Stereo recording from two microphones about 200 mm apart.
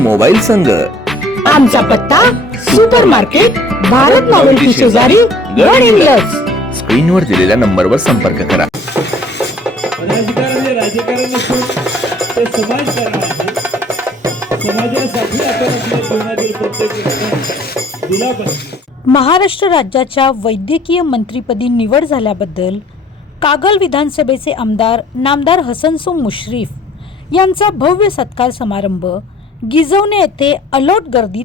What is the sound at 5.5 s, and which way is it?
Music, 5° left (ahead or behind).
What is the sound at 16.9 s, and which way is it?
Music, 50° left (ahead or behind).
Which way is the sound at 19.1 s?
25° left (ahead or behind).